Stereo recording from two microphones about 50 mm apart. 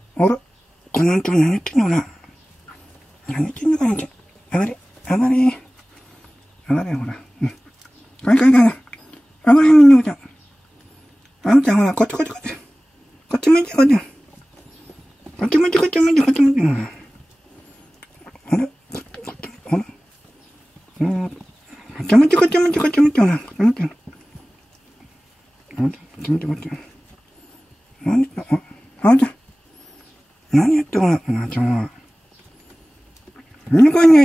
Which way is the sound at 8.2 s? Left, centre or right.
Centre.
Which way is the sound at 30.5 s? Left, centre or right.
Centre.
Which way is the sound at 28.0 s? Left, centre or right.
Centre.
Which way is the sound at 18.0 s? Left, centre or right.
Centre.